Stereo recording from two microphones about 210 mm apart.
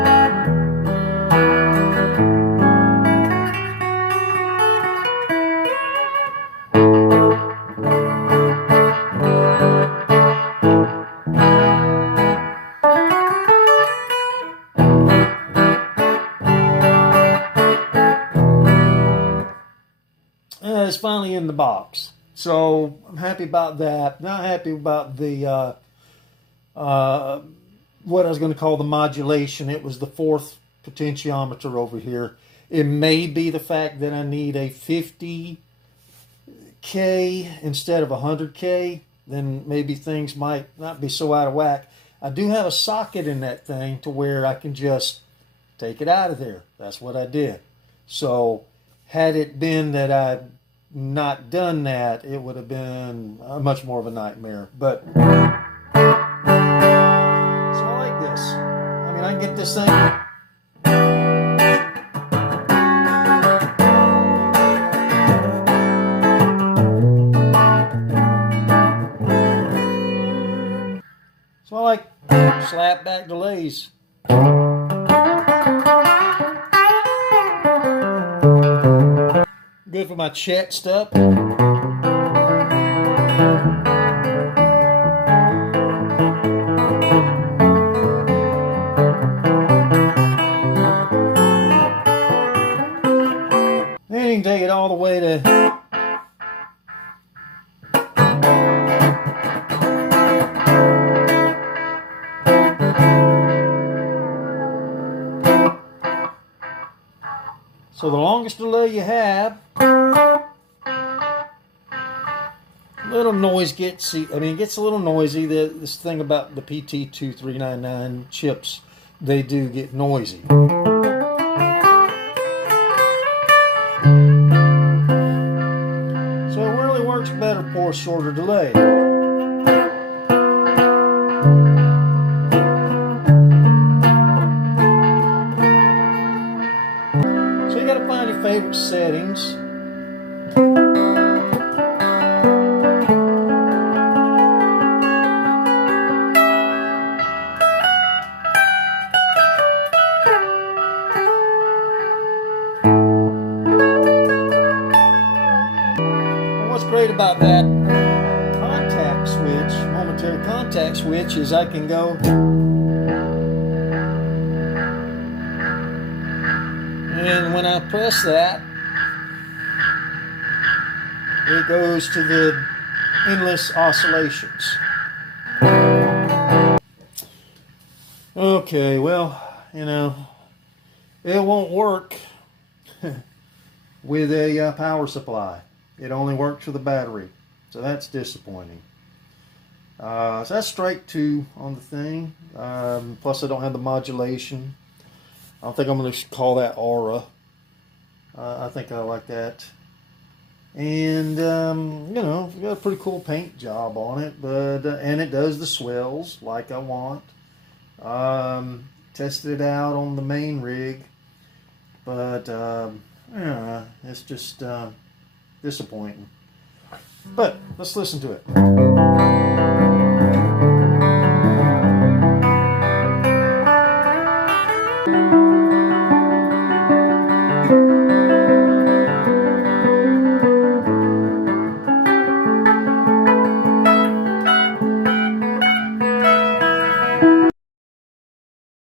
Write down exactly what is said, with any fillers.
Uh, it's finally in the box, so I'm happy about that. Not happy about the uh, uh, what I was going to call the modulation. It was the fourth potentiometer over here. It may be the fact that I need a fifty K instead of one hundred K. Then maybe things might not be so out of whack. I do have a socket in that thing to where I can just take it out of there. That's what I did. So had it been that I'd not done that, it would have been uh, much more of a nightmare. But so I like this. I mean, I can get this thing. So I like slap back delays. Good for my chet stuff. Then you can take it all the way to so the longest delay you have, little noise gets, I mean, it gets a little noisy. The, this thing about the P T two three ninety-nine chips, they do get noisy. So it really works better for a shorter delay. So you got to find your favorite settings. Great about that contact switch, momentary contact switch, is I can go and when I press that, it goes to the endless oscillations. Okay, well, you know, it won't work with a uh, power supply. It only works with the battery, so that's disappointing. Uh, so that's strike two on the thing. Um, plus I don't have the modulation. I don't think I'm going to call that aura. Uh, I think I like that. And, um, you know, we got a pretty cool paint job on it, but uh, and it does the swells like I want. Um, tested it out on the main rig, but um, yeah, it's just uh, disappointing. But let's listen to it.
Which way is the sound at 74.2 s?
45° right (ahead or behind).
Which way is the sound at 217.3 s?
20° left (ahead or behind).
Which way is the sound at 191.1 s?
15° left (ahead or behind).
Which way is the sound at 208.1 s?
15° left (ahead or behind).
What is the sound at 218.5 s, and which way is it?
Music, 55° right (ahead or behind).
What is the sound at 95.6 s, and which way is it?
Music, 45° right (ahead or behind).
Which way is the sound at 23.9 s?
20° left (ahead or behind).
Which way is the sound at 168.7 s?
50° right (ahead or behind).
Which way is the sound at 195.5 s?
20° left (ahead or behind).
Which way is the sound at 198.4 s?
15° left (ahead or behind).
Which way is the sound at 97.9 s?
45° right (ahead or behind).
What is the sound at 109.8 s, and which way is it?
Music, 50° right (ahead or behind).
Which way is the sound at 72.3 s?
50° right (ahead or behind).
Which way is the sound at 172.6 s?
45° right (ahead or behind).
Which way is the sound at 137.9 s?
25° left (ahead or behind).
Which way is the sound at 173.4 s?
20° left (ahead or behind).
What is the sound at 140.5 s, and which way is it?
Music, 45° right (ahead or behind).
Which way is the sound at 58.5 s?
45° right (ahead or behind).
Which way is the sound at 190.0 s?
20° left (ahead or behind).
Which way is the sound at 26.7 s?
25° left (ahead or behind).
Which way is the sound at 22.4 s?
20° left (ahead or behind).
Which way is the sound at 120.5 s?
50° right (ahead or behind).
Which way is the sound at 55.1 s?
45° right (ahead or behind).